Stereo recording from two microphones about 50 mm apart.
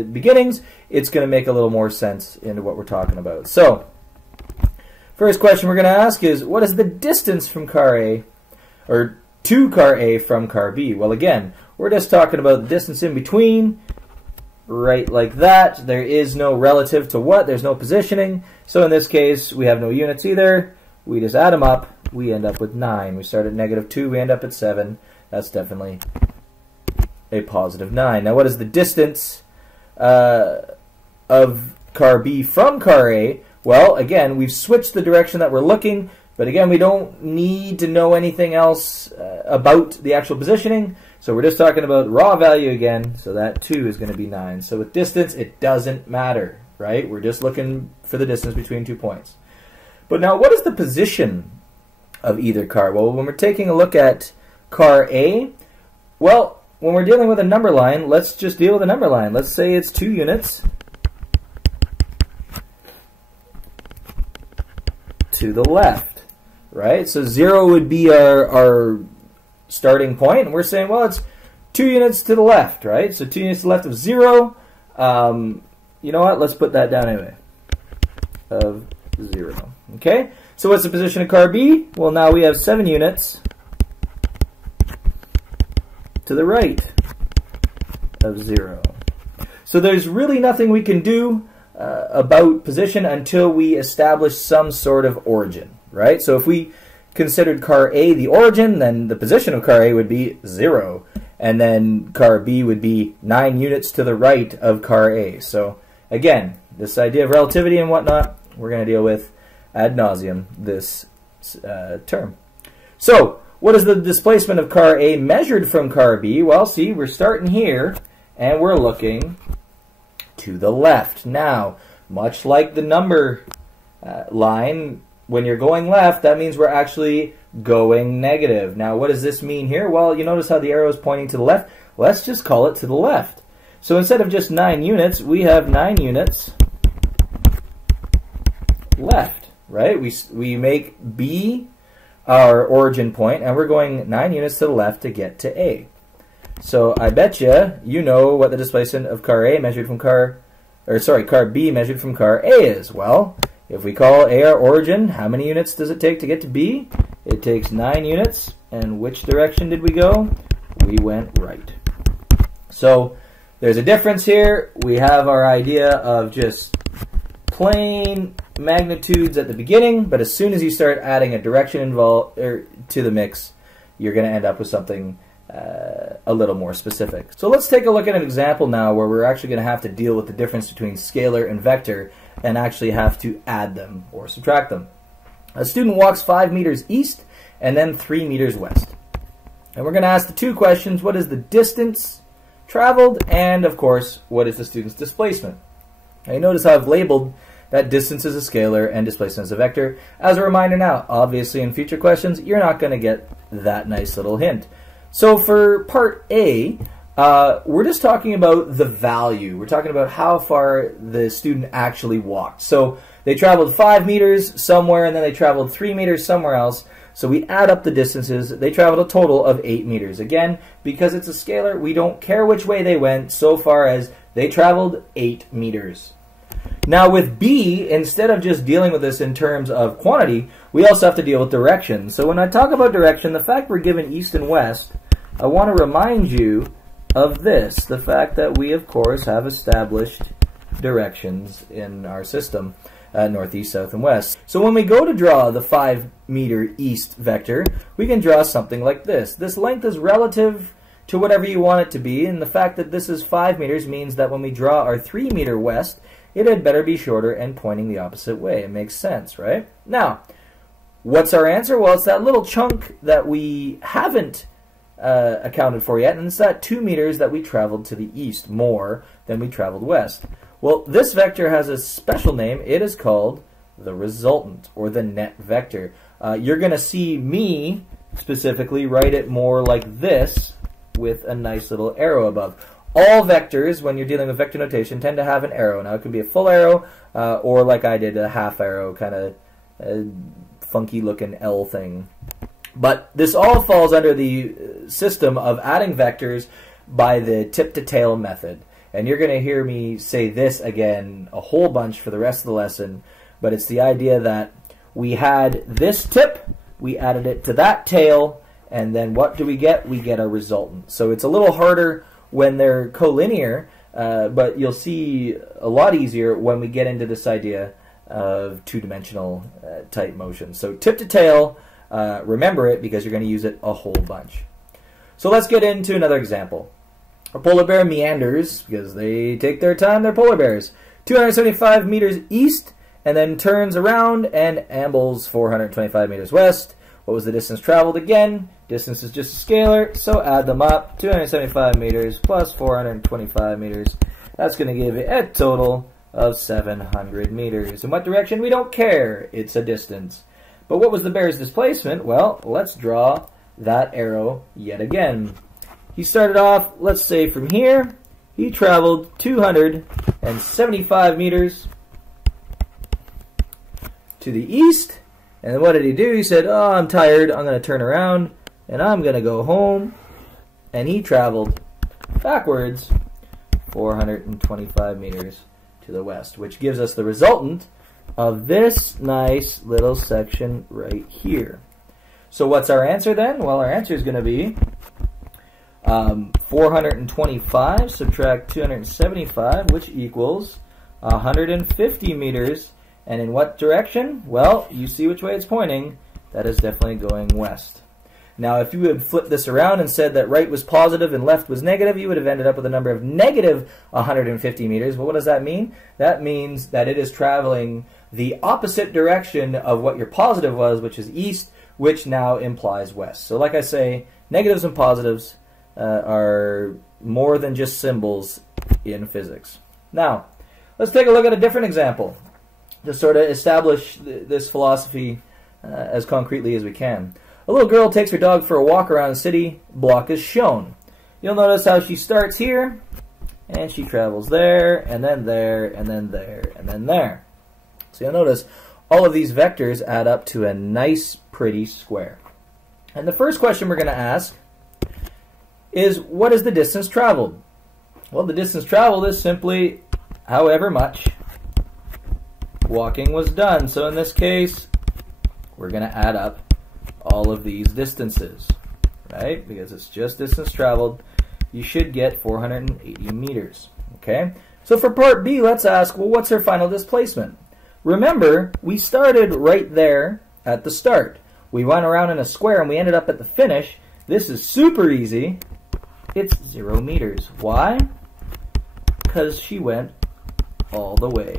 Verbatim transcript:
beginnings, it's going to make a little more sense into what we're talking about. So, first question we're going to ask is, what is the distance from car A, or to car A from car B? Well, again, we're just talking about the distance in between, right like that. There is no relative to what, there's no positioning. So in this case, we have no units either. We just add them up, we end up with nine. We start at negative two, we end up at seven. That's definitely a positive nine. Now what is the distance uh, of car B from car A? Well, again, we've switched the direction that we're looking, but again, we don't need to know anything else uh, about the actual positioning. So we're just talking about raw value again, so that two is going to be nine. So with distance, it doesn't matter, right? We're just looking for the distance between two points. But now, what is the position of either car? Well, when we're taking a look at car A, well, when we're dealing with a number line, let's just deal with a number line. Let's say it's two units to the left, right? So zero would be our, our starting point, and we're saying, well, it's two units to the left, right? So two units to the left of zero. Um, you know what? Let's put that down anyway. Of zero. Okay? So what's the position of car B? Well, now we have seven units to the right of zero. So there's really nothing we can do uh, about position until we establish some sort of origin, right? So if we considered car A the origin, then the position of car A would be zero, and then car B would be nine units to the right of car A. So again, this idea of relativity and whatnot, we're going to deal with ad nauseum this uh, term. So what is the displacement of car A measured from car B? Well, see, we're starting here, and we're looking to the left. Now, much like the number uh, line, when you're going left, that means we're actually going negative. Now, what does this mean here? Well, you notice how the arrow is pointing to the left? Let's just call it to the left. So instead of just nine units, we have nine units left, right? We, we make B our origin point, and we're going nine units to the left to get to A. So I bet you, you know what the displacement of car A measured from car, or sorry, car B measured from car A is. Well, if we call A our origin, how many units does it take to get to B? It takes nine units, and which direction did we go? We went right. So there's a difference here. We have our idea of just plain magnitudes at the beginning, but as soon as you start adding a direction involved er, to the mix, you're going to end up with something uh, a little more specific. So let's take a look at an example now where we're actually going to have to deal with the difference between scalar and vector and actually have to add them or subtract them. A student walks five meters east and then three meters west. And we're going to ask the two questions: what is the distance traveled, and of course, what is the student's displacement? Now you notice how I've labeled that distance is a scalar and displacement is a vector. As a reminder now, obviously in future questions, you're not going to get that nice little hint. So for part A, uh, we're just talking about the value. We're talking about how far the student actually walked. So they traveled five meters somewhere, and then they traveled three meters somewhere else. So we add up the distances. They traveled a total of eight meters. Again, because it's a scalar, we don't care which way they went so far as they traveled eight meters. Now with B, instead of just dealing with this in terms of quantity, we also have to deal with direction. So when I talk about direction, the fact we're given east and west, I want to remind you of this, the fact that we of course have established directions in our system, uh, northeast, south, and west. So when we go to draw the five meter east vector, we can draw something like this. This length is relative to whatever you want it to be, and the fact that this is five meters means that when we draw our three meter west, it had better be shorter and pointing the opposite way. It makes sense, right? Now, What's our answer? Well, it's that little chunk that we haven't uh, accounted for yet, and it's that two meters that we traveled to the east more than we traveled west. Well, this vector has a special name. It is called the resultant, or the net vector. Uh, you're going to see me specifically write it more like this with a nice little arrow above. All vectors, when you're dealing with vector notation, tend to have an arrow. Now, it can be a full arrow, uh, or like I did, a half arrow, kind of uh, funky looking L thing. But this all falls under the system of adding vectors by the tip-to-tail method. And you're going to hear me say this again a whole bunch for the rest of the lesson, but it's the idea that we had this tip, we added it to that tail, and then what do we get? We get a resultant. So it's a little harder when they're collinear, uh, but you'll see a lot easier when we get into this idea of two-dimensional uh, type motion. So tip to tail, uh, remember it because you're going to use it a whole bunch. So let's get into another example. A polar bear meanders, because they take their time, they're polar bears, two hundred seventy-five meters east, and then turns around and ambles four hundred twenty-five meters west. What was the distance traveled again? Distance is just a scalar, so add them up. two hundred seventy-five meters plus four hundred twenty-five meters. That's going to give it a total of seven hundred meters. In what direction? We don't care. It's a distance. But what was the bear's displacement? Well, let's draw that arrow yet again. He started off, let's say from here, he traveled two hundred seventy-five meters to the east. And then what did he do? He said, oh, I'm tired. I'm going to turn around and I'm going to go home. And he traveled backwards four hundred twenty-five meters to the west, which gives us the resultant of this nice little section right here. So what's our answer then? Well, our answer is going to be um, four hundred twenty-five subtract two hundred seventy-five, which equals one hundred fifty meters. And in what direction? Well, you see which way it's pointing. That is definitely going west. Now, if you had flipped this around and said that right was positive and left was negative, you would have ended up with a number of negative one hundred fifty meters. But what does that mean? That means that it is traveling the opposite direction of what your positive was, which is east, which now implies west. So like I say, negatives and positives uh, are more than just symbols in physics. Now, let's take a look at a different example to sort of establish th this philosophy uh, as concretely as we can. A little girl takes her dog for a walk around the city. Block is shown. You'll notice how she starts here, and she travels there, and then there, and then there, and then there. So you'll notice all of these vectors add up to a nice, pretty square. And the first question we're going to ask is, what is the distance traveled? Well, the distance traveled is simply however much walking was done. So in this case, we're going to add up all of these distances, right? Because it's just distance traveled. You should get four hundred eighty meters, okay? So for part B, let's ask, well, what's her final displacement? Remember, we started right there at the start. We went around in a square and we ended up at the finish. This is super easy. It's zero meters. Why? Because she went all the way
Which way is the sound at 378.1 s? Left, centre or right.
Right.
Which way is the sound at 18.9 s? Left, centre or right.
Right.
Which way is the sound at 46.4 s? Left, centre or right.
Centre.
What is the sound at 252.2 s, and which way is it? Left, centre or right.
Speech, centre.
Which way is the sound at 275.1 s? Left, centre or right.
Centre.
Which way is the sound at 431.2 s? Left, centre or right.
Right.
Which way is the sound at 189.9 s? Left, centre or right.
Centre.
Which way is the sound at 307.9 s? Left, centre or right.
Right.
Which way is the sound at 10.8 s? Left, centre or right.
Centre.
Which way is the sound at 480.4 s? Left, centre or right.
Right.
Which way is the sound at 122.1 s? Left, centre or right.
Centre.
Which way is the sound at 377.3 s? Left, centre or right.
Centre.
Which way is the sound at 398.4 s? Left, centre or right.
Centre.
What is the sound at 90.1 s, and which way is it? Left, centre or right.
Speech, centre.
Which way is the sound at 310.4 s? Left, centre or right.
Right.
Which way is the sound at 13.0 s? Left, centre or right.
Centre.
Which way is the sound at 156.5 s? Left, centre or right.
Right.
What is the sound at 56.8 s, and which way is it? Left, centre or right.
Speech, centre.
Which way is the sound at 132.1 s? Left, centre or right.
Right.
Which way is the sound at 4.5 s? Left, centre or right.
Centre.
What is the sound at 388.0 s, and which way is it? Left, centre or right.
Speech, centre.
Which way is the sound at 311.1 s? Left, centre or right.
Centre.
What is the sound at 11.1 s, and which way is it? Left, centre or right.
Speech, centre.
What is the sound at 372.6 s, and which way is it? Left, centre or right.
Speech, right.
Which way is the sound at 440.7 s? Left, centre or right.
Centre.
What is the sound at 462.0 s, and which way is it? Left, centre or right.
Speech, right.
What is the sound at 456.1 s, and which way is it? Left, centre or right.
Speech, right.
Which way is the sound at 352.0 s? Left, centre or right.
Centre.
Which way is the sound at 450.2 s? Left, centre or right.
Centre.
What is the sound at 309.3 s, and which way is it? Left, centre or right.
Speech, right.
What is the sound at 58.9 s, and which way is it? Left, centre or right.
Speech, right.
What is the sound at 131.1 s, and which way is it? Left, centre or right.
Speech, centre.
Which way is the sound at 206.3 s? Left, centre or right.
Centre.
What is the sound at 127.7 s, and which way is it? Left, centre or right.
Speech, right.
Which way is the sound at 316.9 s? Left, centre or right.
Centre.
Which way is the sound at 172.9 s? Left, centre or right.
Centre.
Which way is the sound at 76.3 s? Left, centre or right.
Right.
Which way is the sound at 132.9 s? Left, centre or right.
Right.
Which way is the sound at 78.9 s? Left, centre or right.
Right.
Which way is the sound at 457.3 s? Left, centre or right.
Right.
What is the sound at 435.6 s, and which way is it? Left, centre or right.
Speech, right.